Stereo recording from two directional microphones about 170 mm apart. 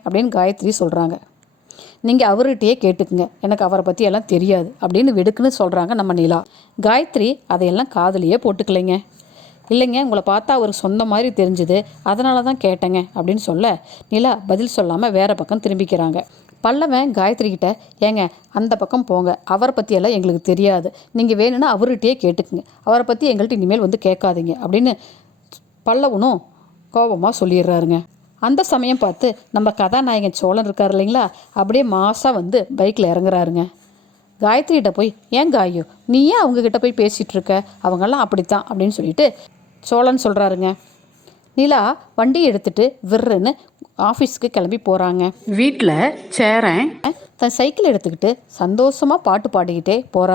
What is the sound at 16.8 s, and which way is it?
A woman's voice, 30° left (ahead or behind).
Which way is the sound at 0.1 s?
35° left (ahead or behind).